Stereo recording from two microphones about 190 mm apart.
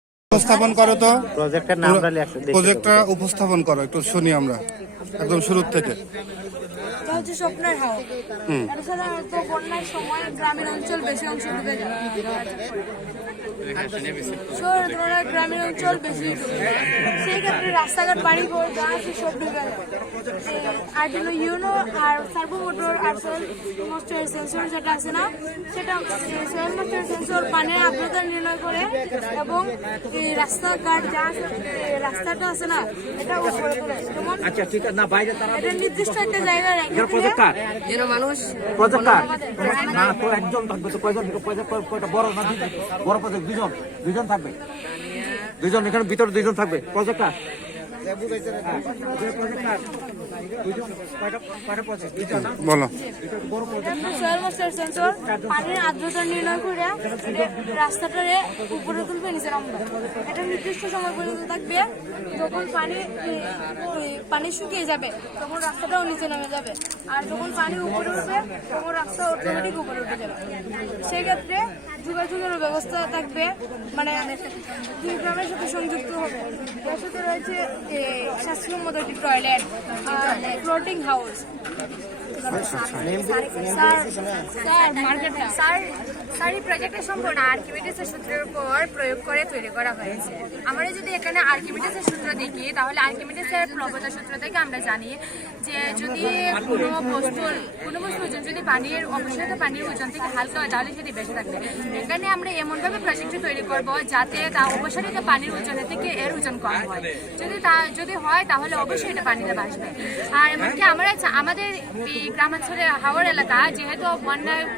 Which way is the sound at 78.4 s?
15° left (ahead or behind).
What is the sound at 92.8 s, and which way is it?
A woman's voice, 5° right (ahead or behind).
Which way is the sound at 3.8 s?
40° right (ahead or behind).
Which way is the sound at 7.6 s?
35° left (ahead or behind).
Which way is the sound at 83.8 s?
15° left (ahead or behind).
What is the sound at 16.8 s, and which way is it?
Speech, 55° left (ahead or behind).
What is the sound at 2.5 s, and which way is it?
Speech, 45° right (ahead or behind).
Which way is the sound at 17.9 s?
20° left (ahead or behind).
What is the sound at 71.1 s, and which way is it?
Speech, 10° left (ahead or behind).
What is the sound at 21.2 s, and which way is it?
A man's voice, 15° left (ahead or behind).